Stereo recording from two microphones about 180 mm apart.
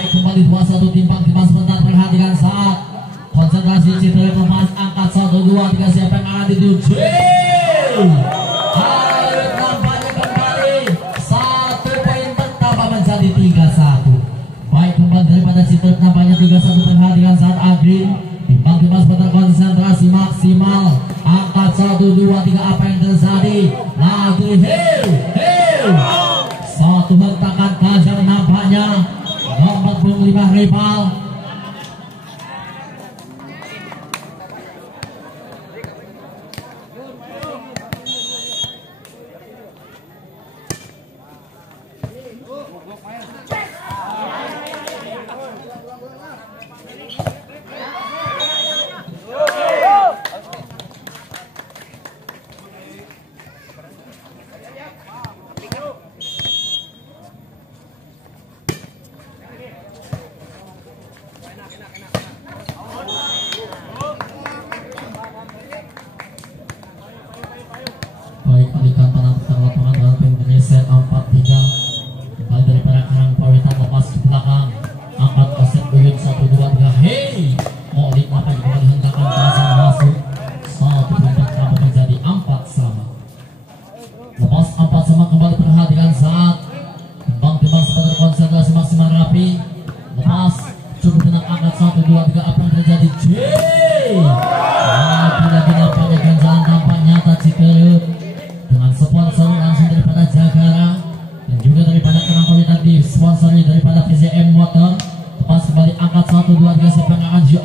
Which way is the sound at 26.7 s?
45° right (ahead or behind).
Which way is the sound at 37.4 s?
65° left (ahead or behind).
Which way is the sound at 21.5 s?
45° right (ahead or behind).